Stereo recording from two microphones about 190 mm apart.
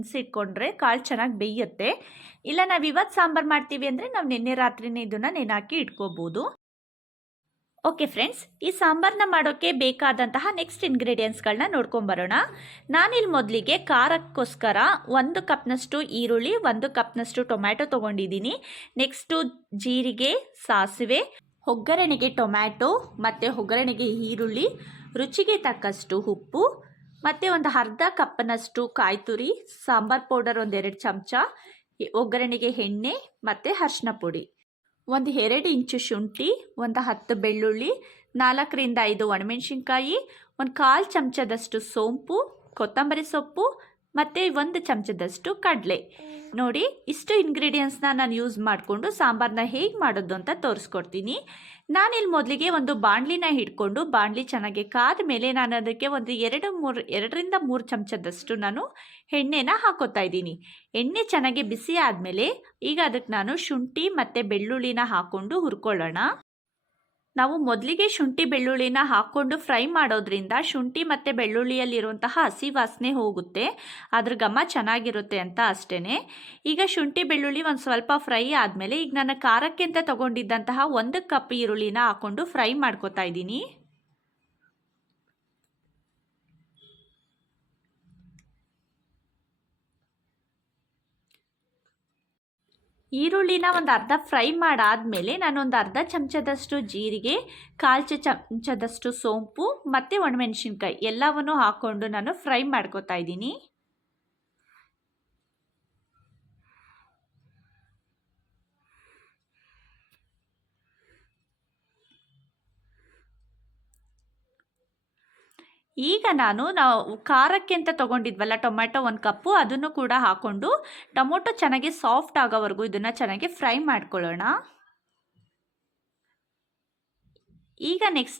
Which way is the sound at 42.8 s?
10° right (ahead or behind).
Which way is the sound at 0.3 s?
5° right (ahead or behind).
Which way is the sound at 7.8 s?
5° right (ahead or behind).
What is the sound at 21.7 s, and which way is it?
A woman's voice, 30° right (ahead or behind).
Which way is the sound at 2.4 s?
Centre (ahead or behind).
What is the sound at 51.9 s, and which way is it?
A woman's voice, 15° right (ahead or behind).